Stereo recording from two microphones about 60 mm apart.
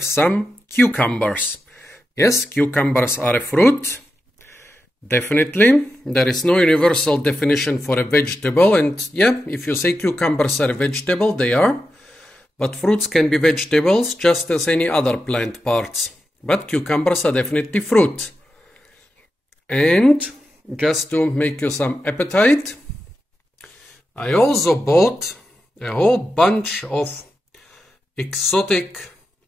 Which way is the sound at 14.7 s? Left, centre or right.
Centre.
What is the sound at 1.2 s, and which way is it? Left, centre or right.
Speech, left.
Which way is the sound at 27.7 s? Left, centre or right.
Centre.